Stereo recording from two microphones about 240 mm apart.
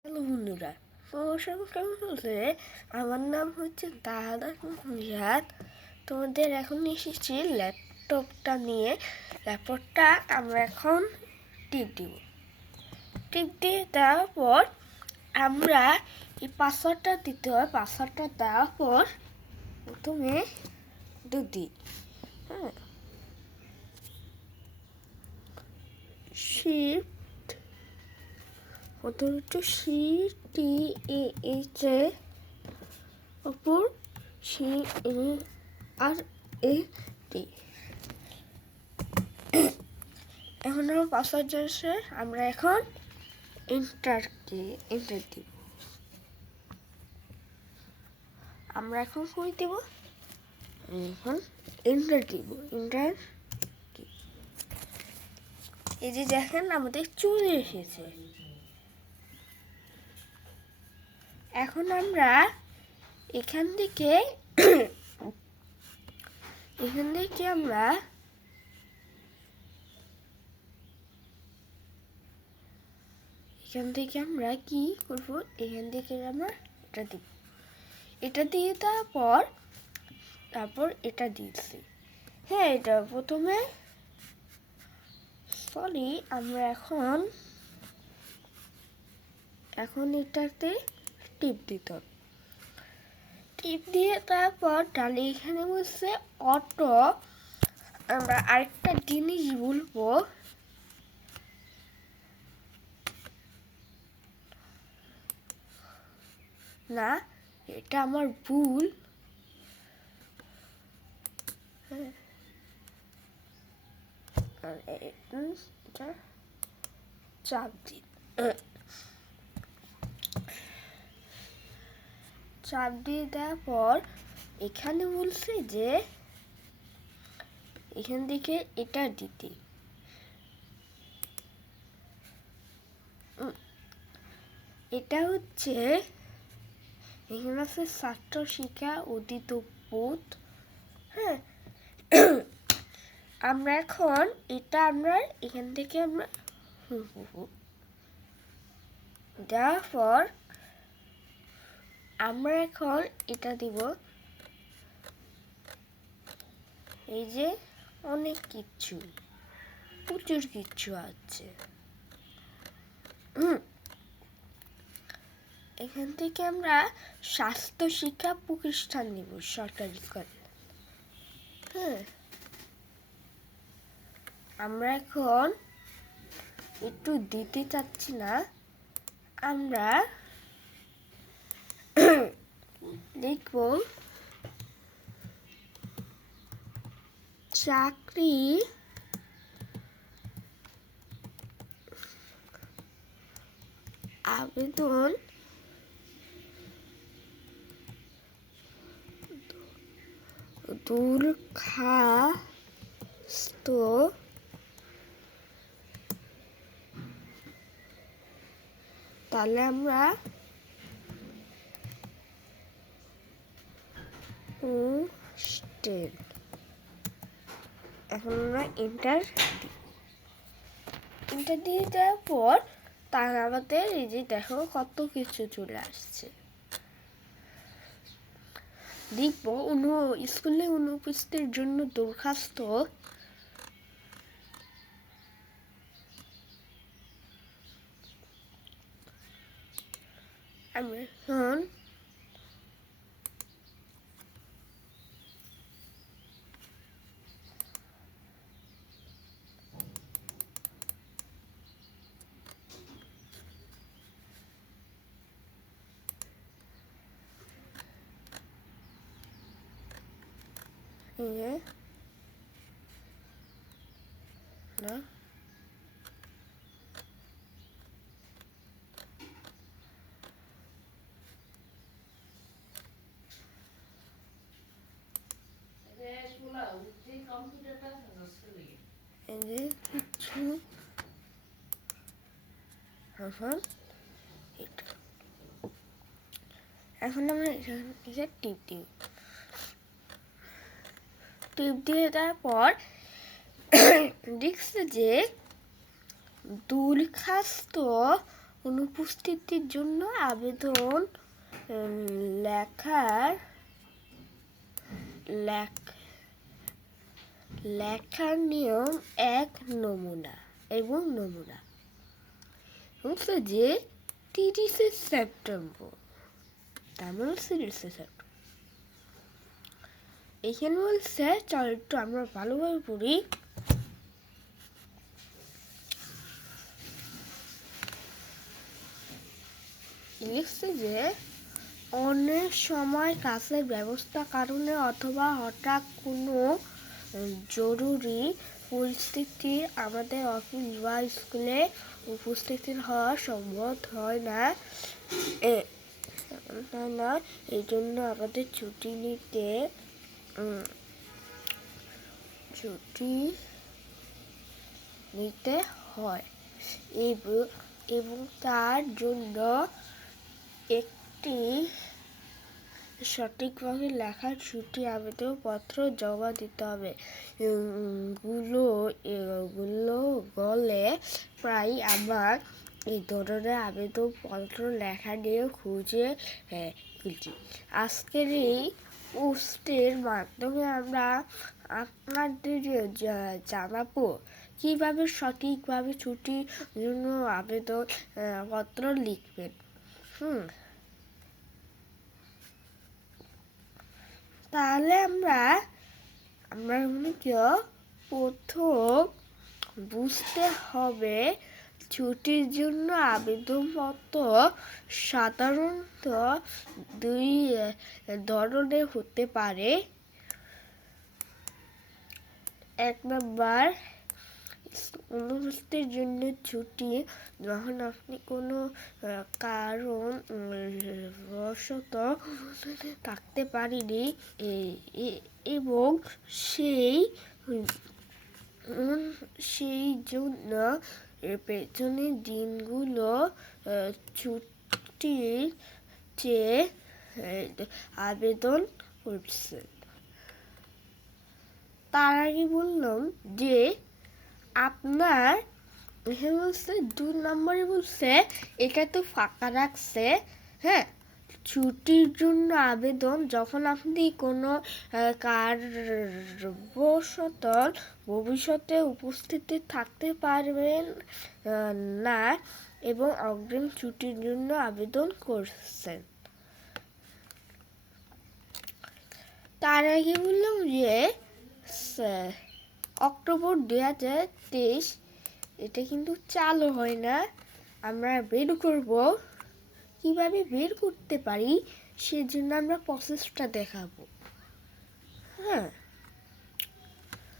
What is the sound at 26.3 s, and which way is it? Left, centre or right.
Speech, centre.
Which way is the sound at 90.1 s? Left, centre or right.
Centre.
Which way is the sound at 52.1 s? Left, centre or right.
Centre.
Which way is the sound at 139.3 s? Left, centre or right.
Centre.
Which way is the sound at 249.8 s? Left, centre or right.
Right.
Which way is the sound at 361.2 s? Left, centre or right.
Centre.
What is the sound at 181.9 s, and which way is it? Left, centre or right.
Throat clearing, centre.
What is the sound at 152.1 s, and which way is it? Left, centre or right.
A child's voice, centre.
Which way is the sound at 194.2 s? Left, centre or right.
Centre.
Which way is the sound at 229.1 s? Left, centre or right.
Centre.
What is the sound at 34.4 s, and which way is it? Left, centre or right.
Speech, centre.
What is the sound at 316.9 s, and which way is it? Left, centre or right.
A child's voice, centre.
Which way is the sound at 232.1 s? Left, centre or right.
Centre.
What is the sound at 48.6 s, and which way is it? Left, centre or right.
Speech, centre.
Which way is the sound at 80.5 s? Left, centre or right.
Centre.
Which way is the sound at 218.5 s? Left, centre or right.
Centre.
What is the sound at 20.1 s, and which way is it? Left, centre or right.
Speech, centre.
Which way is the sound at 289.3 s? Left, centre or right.
Centre.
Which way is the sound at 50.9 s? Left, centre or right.
Centre.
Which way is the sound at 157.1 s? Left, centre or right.
Centre.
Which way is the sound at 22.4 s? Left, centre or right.
Centre.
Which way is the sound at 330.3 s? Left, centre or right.
Centre.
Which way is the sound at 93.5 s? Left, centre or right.
Centre.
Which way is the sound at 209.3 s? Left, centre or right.
Left.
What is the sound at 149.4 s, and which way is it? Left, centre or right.
A child's voice, centre.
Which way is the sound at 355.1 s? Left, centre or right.
Centre.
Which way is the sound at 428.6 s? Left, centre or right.
Centre.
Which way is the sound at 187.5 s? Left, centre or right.
Centre.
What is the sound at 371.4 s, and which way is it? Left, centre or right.
A child's voice, centre.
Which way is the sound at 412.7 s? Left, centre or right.
Centre.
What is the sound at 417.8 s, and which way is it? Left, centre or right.
Speech, centre.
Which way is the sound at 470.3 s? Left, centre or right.
Centre.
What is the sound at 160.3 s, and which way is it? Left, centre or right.
A child's voice, centre.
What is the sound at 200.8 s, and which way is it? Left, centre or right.
Speech, centre.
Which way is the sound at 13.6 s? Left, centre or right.
Centre.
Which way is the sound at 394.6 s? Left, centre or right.
Centre.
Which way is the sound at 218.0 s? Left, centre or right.
Centre.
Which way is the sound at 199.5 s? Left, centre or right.
Centre.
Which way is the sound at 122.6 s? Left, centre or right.
Centre.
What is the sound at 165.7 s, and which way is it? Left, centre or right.
A woman's voice, centre.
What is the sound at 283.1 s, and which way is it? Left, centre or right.
Speech, centre.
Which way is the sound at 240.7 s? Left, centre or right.
Centre.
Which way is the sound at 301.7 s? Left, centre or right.
Centre.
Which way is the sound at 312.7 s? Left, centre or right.
Centre.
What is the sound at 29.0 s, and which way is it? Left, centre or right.
Speech, centre.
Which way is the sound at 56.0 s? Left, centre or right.
Centre.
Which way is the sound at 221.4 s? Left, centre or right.
Centre.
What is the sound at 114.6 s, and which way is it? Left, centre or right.
A woman's voice, centre.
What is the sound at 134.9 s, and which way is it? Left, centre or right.
A child's voice, centre.